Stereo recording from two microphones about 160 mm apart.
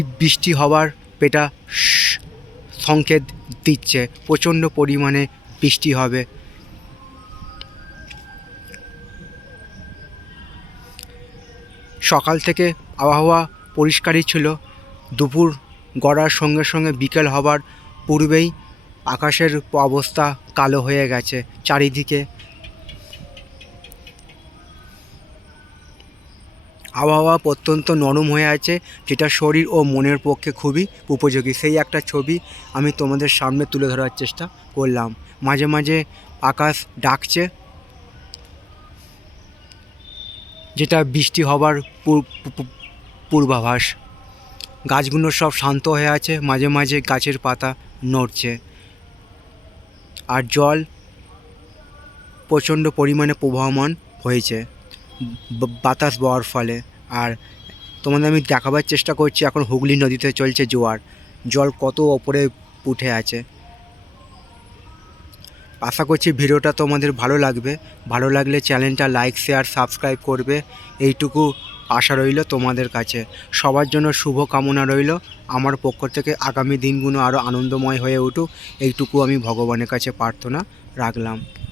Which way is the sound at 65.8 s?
15° right (ahead or behind).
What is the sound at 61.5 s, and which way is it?
A man's voice, 15° right (ahead or behind).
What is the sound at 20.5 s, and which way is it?
A man's voice, 5° right (ahead or behind).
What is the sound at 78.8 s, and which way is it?
A man's voice, centre (ahead or behind).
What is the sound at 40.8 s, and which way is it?
Speech, 10° right (ahead or behind).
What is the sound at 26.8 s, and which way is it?
A man's voice, 15° right (ahead or behind).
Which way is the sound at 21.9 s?
20° right (ahead or behind).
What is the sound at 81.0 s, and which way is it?
A man's voice, 5° left (ahead or behind).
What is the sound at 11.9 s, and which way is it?
Speech, 5° right (ahead or behind).